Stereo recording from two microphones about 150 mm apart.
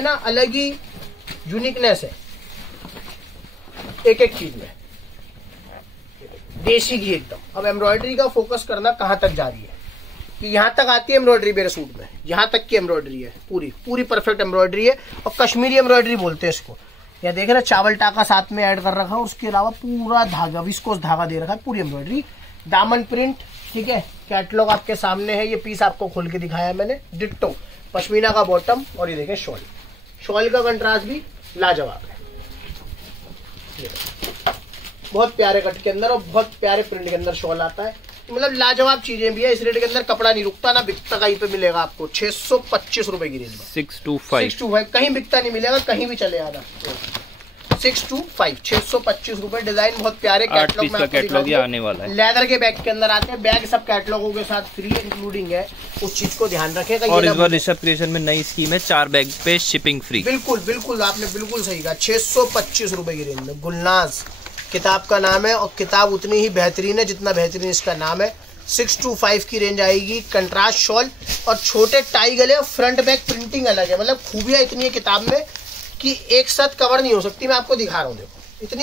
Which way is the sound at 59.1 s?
5° left (ahead or behind).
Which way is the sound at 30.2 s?
Centre (ahead or behind).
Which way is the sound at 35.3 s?
40° right (ahead or behind).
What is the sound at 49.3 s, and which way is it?
Speech, 20° left (ahead or behind).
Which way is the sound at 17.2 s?
20° left (ahead or behind).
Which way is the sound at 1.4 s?
5° left (ahead or behind).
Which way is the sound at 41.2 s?
15° left (ahead or behind).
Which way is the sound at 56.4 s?
Centre (ahead or behind).